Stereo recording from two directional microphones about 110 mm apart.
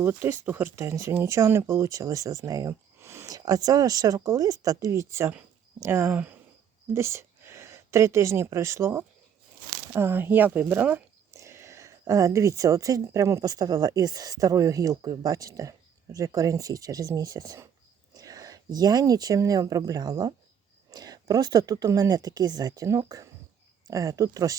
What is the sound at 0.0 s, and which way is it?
Speech, 20° right (ahead or behind).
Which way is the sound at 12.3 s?
30° right (ahead or behind).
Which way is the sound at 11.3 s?
25° right (ahead or behind).